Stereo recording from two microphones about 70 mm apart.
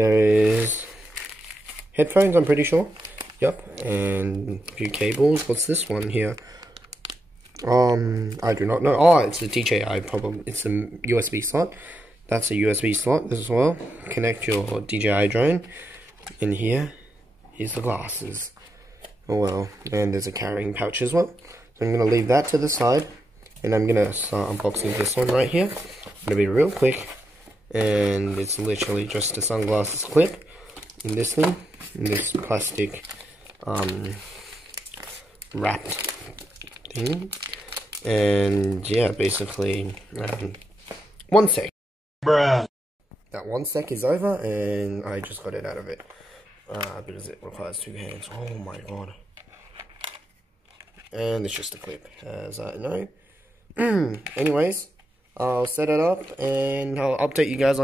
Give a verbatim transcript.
There is headphones, I'm pretty sure. Yep, and a few cables. What's this one here? Um, I do not know. Oh, it's a D J I, probably. It's a U S B slot. That's a U S B slot as well. Connect your D J I drone. In here, here's the glasses. Oh well, and there's a carrying pouch as well. So I'm going to leave that to the side. And I'm going to start unboxing this one right here. It's going to be real quick. And it's literally just a sunglasses clip in this thing. In this plastic um, wrapped thing. And yeah, basically, um, one sec. Bruh. That one sec is over, and I just got it out of it. Uh, because it requires two hands. Oh my god. And it's just a clip, as I know. Anyways, I'll set it up, and I'll update you guys on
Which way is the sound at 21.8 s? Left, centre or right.
Right.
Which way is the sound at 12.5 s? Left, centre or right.
Right.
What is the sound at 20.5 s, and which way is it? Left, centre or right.
Speech, right.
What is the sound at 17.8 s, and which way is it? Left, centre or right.
Speech, right.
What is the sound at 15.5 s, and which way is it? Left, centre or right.
Speech, right.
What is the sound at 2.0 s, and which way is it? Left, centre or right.
Speech, right.